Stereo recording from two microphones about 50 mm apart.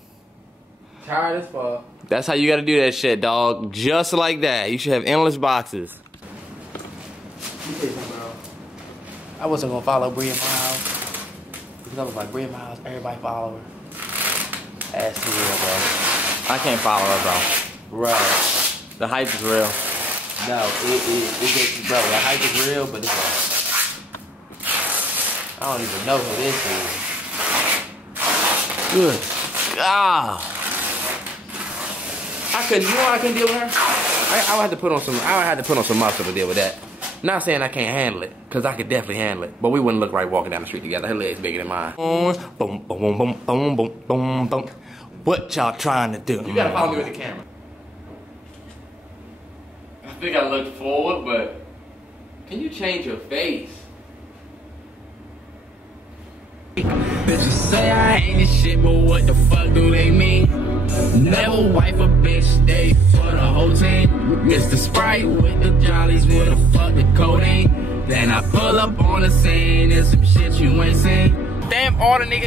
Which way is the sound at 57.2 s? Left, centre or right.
Right.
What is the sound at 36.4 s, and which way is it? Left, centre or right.
Speech, right.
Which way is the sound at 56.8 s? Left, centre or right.
Centre.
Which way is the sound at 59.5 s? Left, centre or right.
Right.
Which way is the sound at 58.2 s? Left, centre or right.
Right.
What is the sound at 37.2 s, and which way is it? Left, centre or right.
Speech, right.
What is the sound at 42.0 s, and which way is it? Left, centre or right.
Speech, centre.